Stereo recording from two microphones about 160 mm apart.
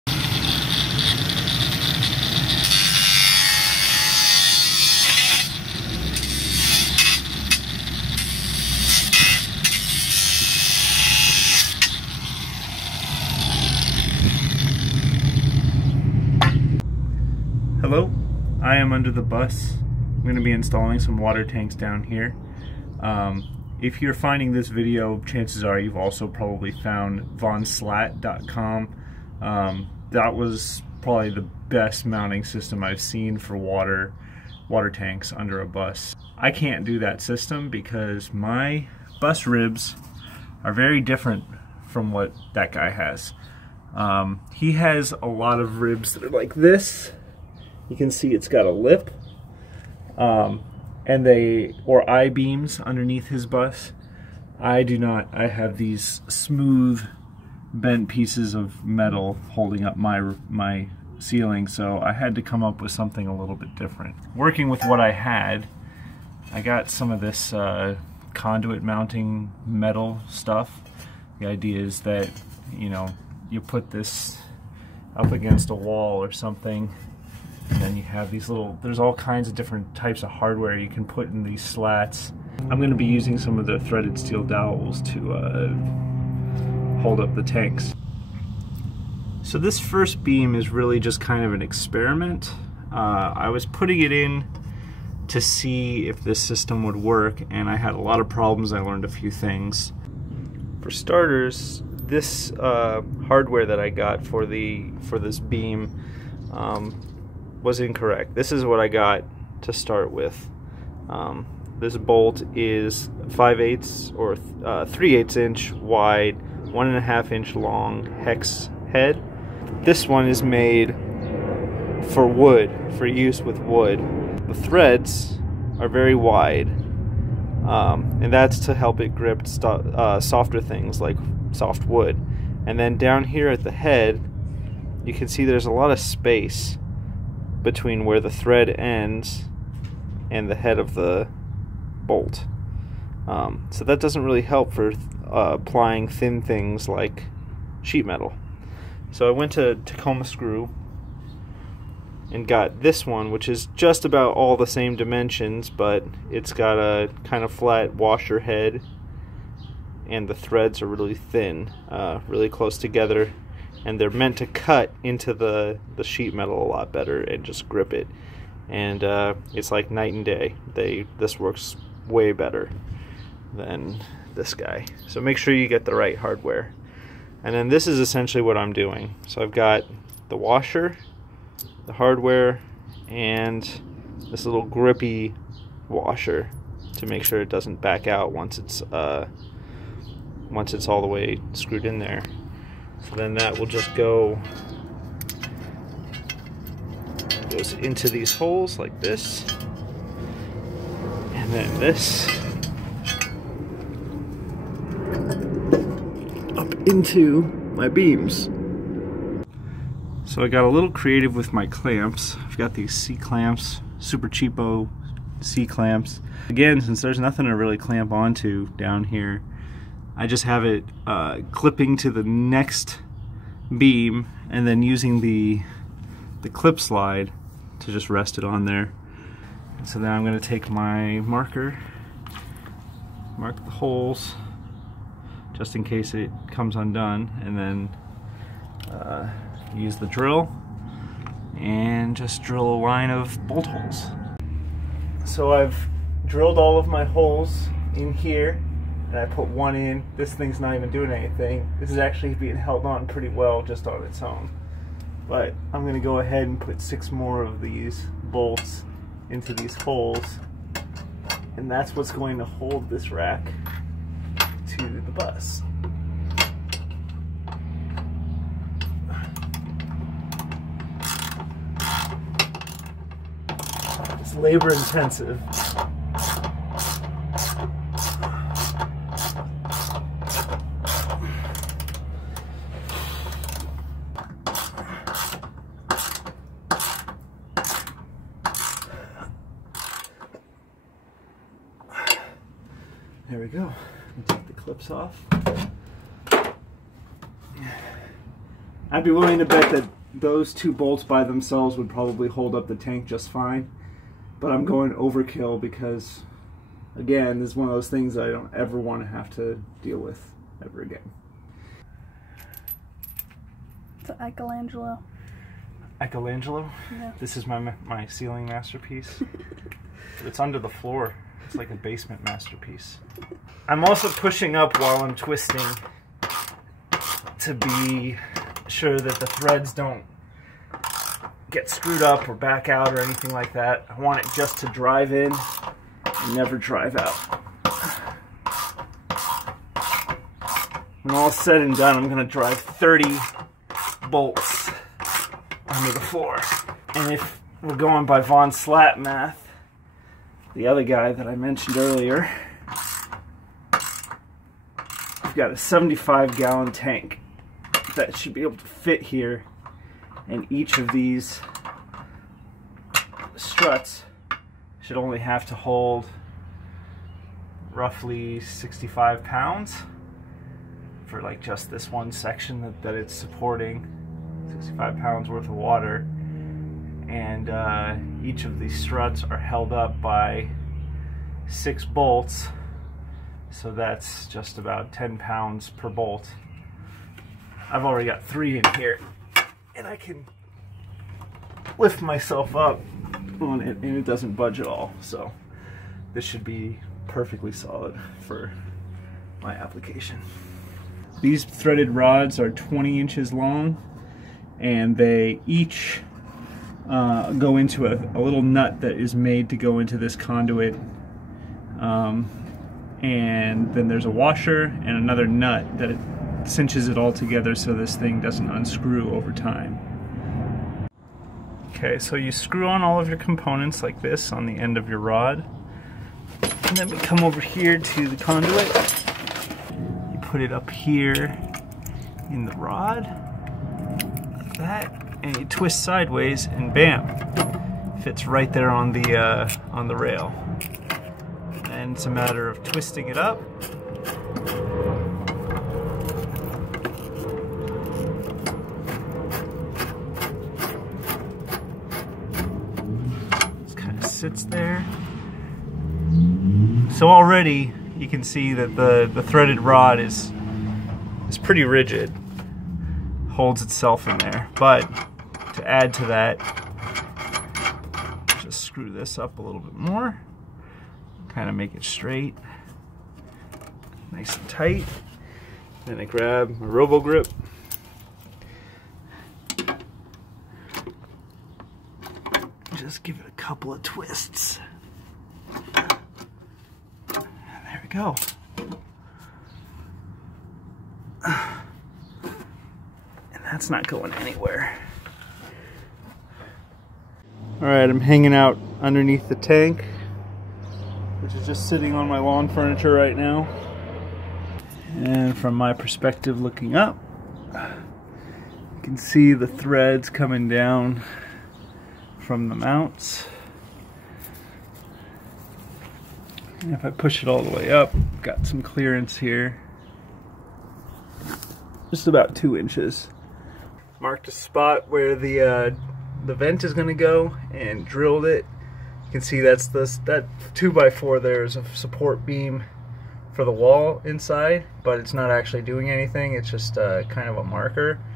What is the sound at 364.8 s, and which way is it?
Speech, 25° left (ahead or behind).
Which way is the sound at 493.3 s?
10° left (ahead or behind).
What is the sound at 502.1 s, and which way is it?
Speech, 5° left (ahead or behind).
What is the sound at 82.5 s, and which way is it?
Speech, 5° left (ahead or behind).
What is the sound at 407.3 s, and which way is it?
Speech, 10° left (ahead or behind).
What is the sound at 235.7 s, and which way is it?
Speech, 5° right (ahead or behind).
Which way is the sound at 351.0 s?
25° left (ahead or behind).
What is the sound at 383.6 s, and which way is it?
Speech, 10° left (ahead or behind).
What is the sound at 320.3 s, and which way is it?
Speech, 10° left (ahead or behind).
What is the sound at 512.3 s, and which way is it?
Speech, 10° left (ahead or behind).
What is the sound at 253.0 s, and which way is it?
Speech, 25° left (ahead or behind).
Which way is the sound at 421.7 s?
10° left (ahead or behind).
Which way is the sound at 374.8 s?
10° left (ahead or behind).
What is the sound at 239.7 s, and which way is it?
Speech, 15° right (ahead or behind).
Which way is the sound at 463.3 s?
5° left (ahead or behind).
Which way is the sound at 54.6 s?
5° right (ahead or behind).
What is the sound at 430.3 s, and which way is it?
Speech, 5° left (ahead or behind).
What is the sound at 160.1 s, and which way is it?
Speech, centre (ahead or behind).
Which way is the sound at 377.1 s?
10° left (ahead or behind).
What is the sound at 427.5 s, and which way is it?
Speech, 15° left (ahead or behind).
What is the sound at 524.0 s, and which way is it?
Speech, 10° right (ahead or behind).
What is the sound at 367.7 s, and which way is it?
Speech, 10° left (ahead or behind).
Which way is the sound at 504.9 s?
15° left (ahead or behind).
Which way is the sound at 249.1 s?
25° left (ahead or behind).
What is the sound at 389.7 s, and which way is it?
Speech, centre (ahead or behind).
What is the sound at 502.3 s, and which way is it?
Speech, 30° left (ahead or behind).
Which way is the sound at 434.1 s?
5° left (ahead or behind).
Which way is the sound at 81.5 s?
40° right (ahead or behind).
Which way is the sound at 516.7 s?
5° left (ahead or behind).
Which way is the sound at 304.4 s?
15° left (ahead or behind).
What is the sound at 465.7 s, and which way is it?
Speech, 5° left (ahead or behind).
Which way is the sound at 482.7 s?
10° right (ahead or behind).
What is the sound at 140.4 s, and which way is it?
Speech, centre (ahead or behind).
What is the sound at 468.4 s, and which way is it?
Speech, 5° left (ahead or behind).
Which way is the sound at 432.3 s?
Centre (ahead or behind).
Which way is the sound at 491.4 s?
10° left (ahead or behind).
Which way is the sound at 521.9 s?
30° left (ahead or behind).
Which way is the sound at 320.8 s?
Centre (ahead or behind).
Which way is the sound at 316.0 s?
15° left (ahead or behind).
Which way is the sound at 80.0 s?
40° right (ahead or behind).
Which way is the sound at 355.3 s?
25° left (ahead or behind).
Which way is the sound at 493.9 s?
5° left (ahead or behind).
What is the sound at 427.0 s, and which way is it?
Speech, centre (ahead or behind).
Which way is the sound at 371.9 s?
15° left (ahead or behind).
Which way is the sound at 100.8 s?
Centre (ahead or behind).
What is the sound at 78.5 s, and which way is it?
Speech, 35° right (ahead or behind).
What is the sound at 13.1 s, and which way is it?
Vehicle, centre (ahead or behind).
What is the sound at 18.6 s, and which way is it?
Speech, 10° left (ahead or behind).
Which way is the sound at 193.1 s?
10° right (ahead or behind).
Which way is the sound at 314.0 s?
15° right (ahead or behind).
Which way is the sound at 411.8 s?
5° right (ahead or behind).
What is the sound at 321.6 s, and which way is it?
Speech, 15° left (ahead or behind).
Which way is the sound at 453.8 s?
10° left (ahead or behind).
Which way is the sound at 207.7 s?
20° right (ahead or behind).